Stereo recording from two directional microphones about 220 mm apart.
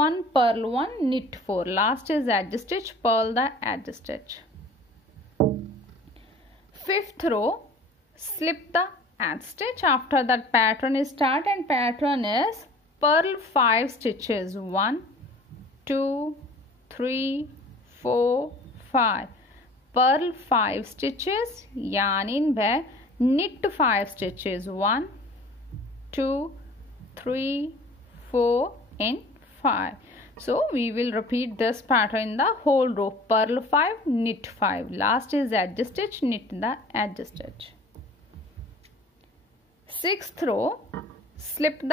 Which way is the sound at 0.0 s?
20° right (ahead or behind).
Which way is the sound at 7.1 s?
15° right (ahead or behind).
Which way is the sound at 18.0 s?
30° left (ahead or behind).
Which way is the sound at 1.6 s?
10° right (ahead or behind).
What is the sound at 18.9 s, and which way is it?
Speech, 10° right (ahead or behind).